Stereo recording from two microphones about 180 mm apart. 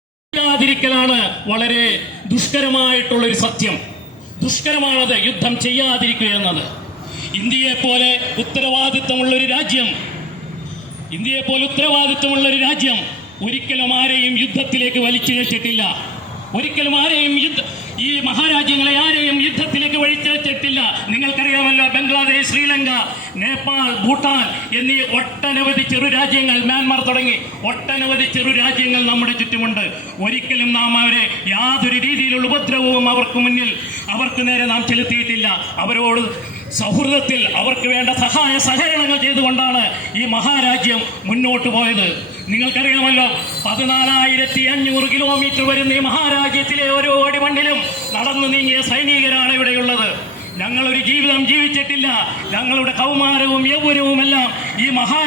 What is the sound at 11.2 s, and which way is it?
A man's voice, 45° left (ahead or behind).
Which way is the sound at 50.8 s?
50° left (ahead or behind).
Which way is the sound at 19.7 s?
40° left (ahead or behind).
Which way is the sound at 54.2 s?
50° left (ahead or behind).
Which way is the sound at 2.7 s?
45° left (ahead or behind).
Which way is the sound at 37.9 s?
50° left (ahead or behind).